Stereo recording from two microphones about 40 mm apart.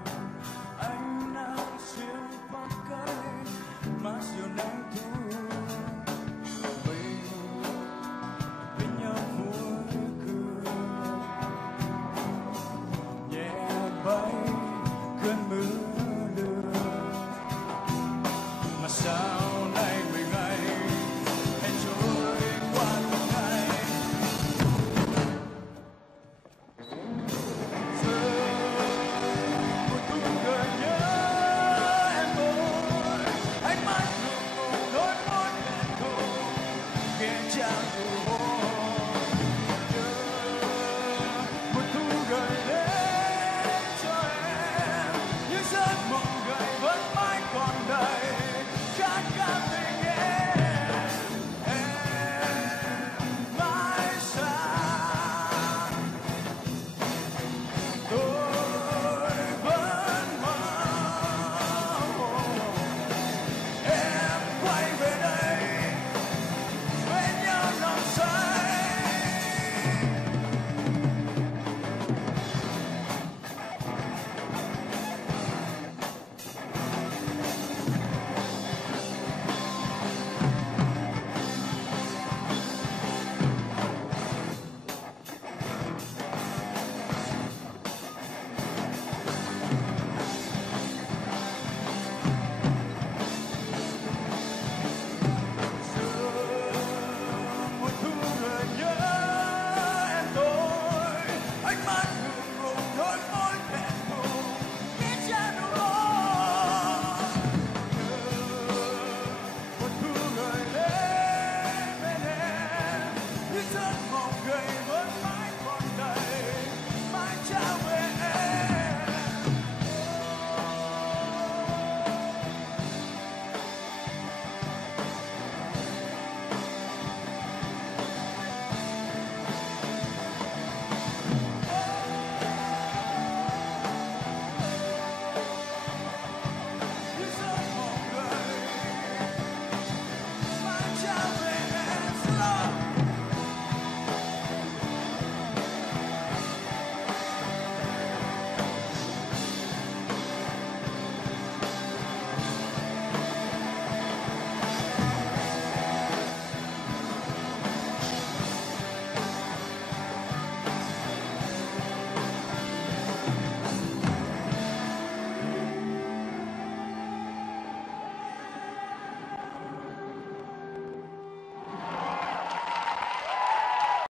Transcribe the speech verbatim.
anh đang siêu bắt cái Massionento mình với nhau vui cười nhẹ bay cơn mưa đưa mà sao nay mười ngày hãy trôi qua từng ngày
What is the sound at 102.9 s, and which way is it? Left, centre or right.
Music, centre.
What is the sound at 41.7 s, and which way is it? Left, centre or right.
Music, left.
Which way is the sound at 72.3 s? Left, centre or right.
Centre.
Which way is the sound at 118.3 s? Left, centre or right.
Left.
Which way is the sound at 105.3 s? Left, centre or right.
Left.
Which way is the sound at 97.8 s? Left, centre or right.
Left.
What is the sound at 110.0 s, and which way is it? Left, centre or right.
Music, left.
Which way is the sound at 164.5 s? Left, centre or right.
Left.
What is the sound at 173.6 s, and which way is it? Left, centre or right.
Applause, left.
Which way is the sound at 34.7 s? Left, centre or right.
Left.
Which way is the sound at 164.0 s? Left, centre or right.
Centre.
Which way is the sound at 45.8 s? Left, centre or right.
Centre.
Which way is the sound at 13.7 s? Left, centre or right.
Left.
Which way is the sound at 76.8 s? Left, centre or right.
Centre.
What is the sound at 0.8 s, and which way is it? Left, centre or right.
Music, left.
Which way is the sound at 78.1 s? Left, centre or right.
Left.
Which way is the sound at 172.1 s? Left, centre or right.
Left.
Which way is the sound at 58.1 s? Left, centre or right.
Left.